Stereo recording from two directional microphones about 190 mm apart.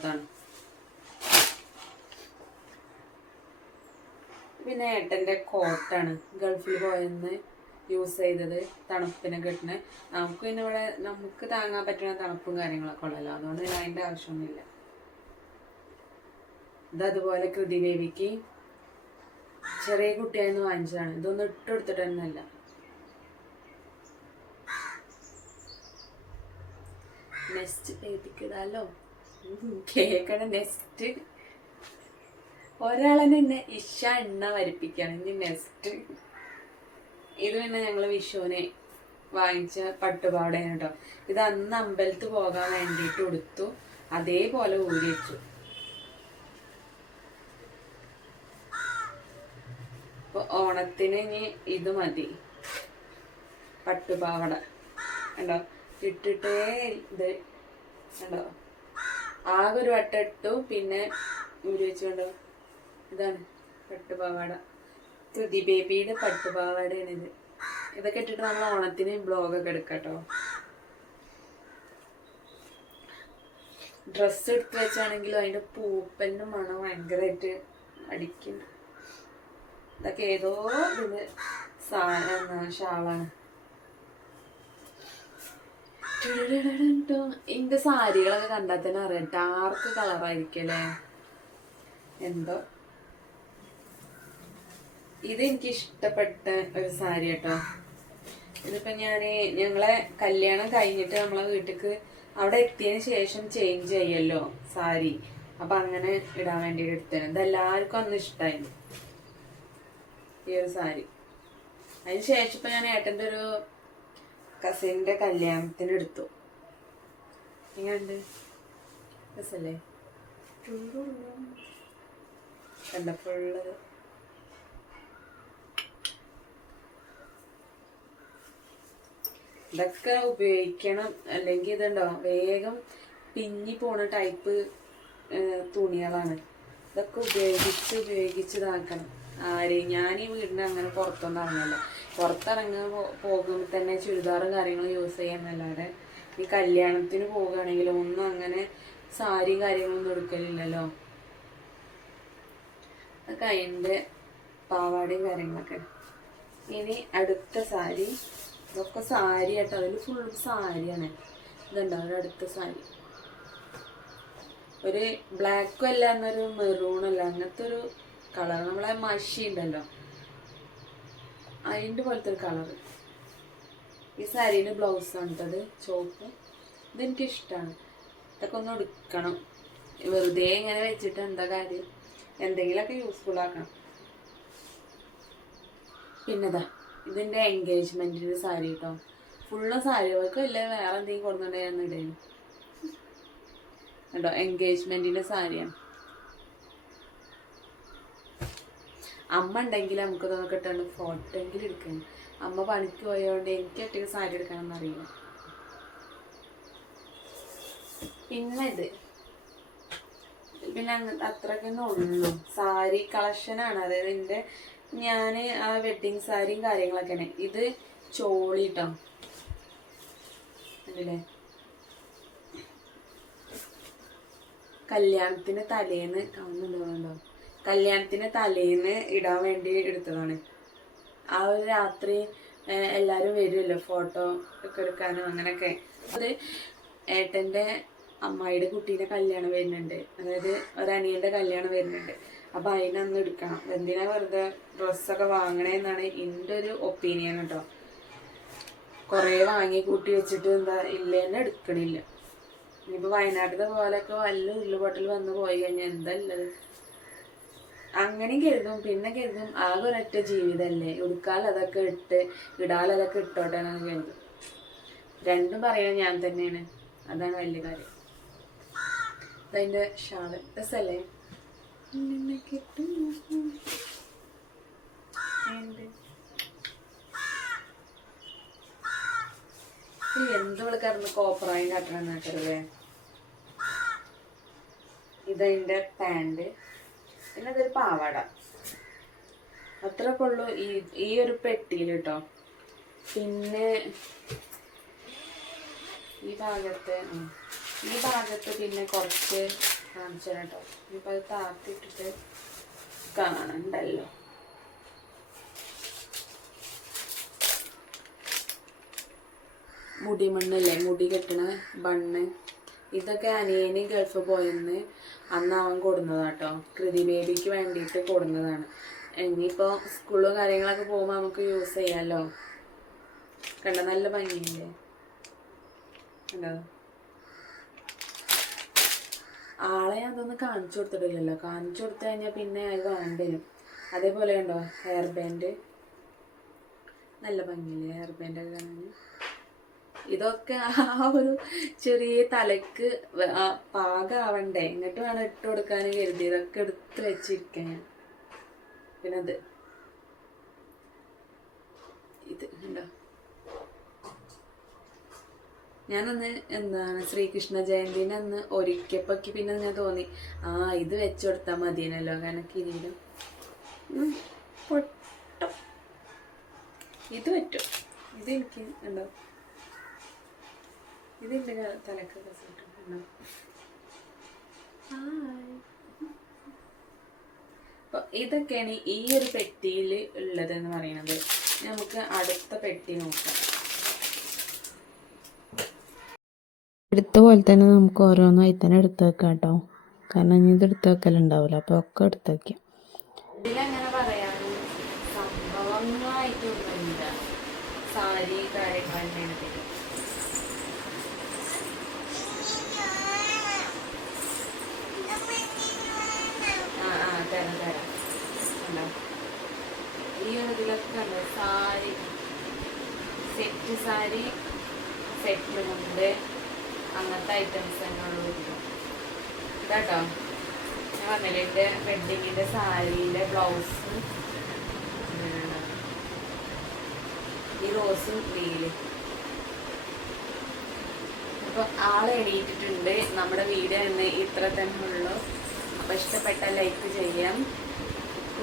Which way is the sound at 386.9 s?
45° left (ahead or behind).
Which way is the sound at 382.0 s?
15° right (ahead or behind).